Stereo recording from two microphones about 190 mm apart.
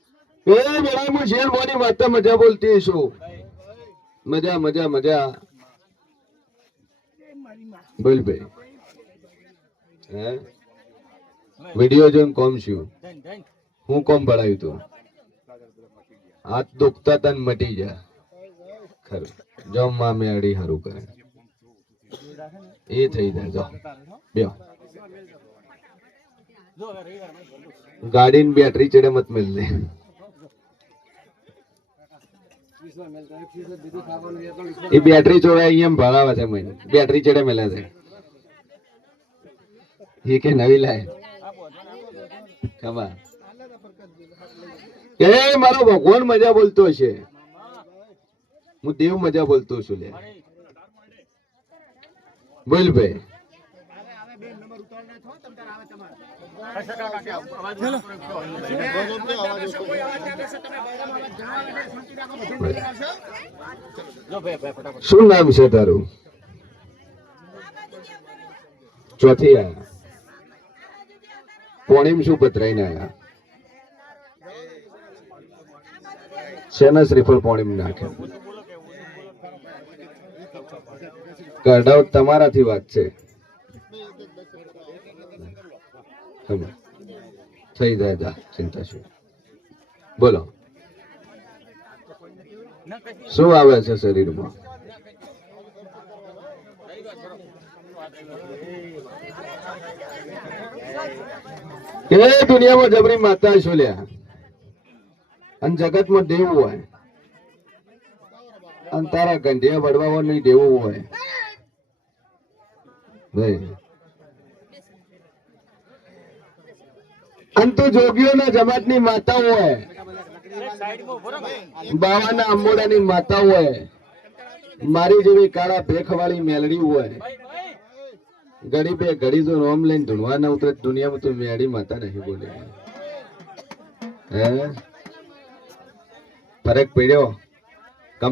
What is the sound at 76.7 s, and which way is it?
Speech, 25° left (ahead or behind).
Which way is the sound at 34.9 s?
5° left (ahead or behind).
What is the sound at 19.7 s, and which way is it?
Speech, 30° left (ahead or behind).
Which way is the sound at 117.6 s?
15° left (ahead or behind).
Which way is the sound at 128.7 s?
25° left (ahead or behind).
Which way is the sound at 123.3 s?
20° left (ahead or behind).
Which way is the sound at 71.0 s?
60° left (ahead or behind).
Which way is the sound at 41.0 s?
30° left (ahead or behind).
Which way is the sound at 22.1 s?
60° left (ahead or behind).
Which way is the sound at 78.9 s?
60° right (ahead or behind).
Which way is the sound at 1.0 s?
10° left (ahead or behind).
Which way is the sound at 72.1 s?
30° left (ahead or behind).